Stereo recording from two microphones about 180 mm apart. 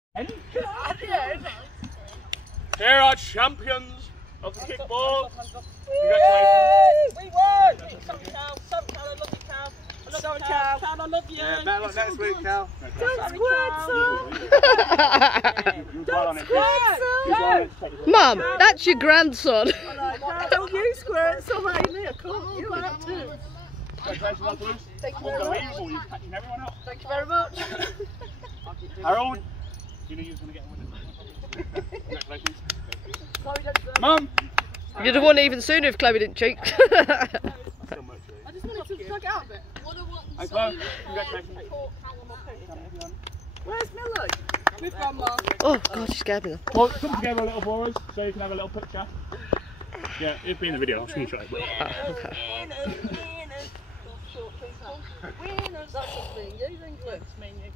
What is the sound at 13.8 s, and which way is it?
Speech, 15° left (ahead or behind).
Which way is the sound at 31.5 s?
5° right (ahead or behind).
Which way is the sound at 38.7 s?
15° right (ahead or behind).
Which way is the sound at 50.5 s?
45° left (ahead or behind).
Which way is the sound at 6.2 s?
20° right (ahead or behind).